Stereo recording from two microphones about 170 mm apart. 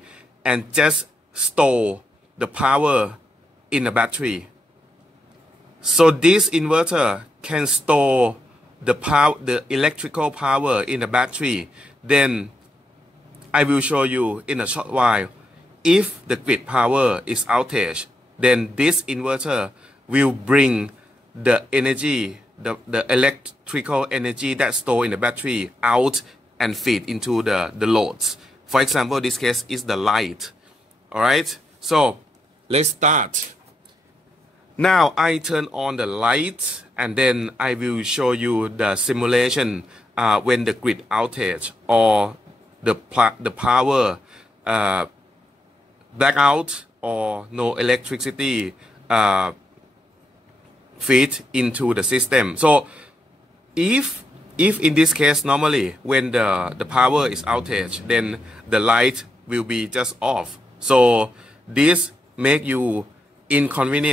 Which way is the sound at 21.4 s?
5° right (ahead or behind).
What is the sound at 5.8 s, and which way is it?
Speech, 5° right (ahead or behind).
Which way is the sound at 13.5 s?
5° right (ahead or behind).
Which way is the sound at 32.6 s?
40° right (ahead or behind).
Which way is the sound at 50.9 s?
5° right (ahead or behind).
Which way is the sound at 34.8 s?
Centre (ahead or behind).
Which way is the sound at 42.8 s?
5° right (ahead or behind).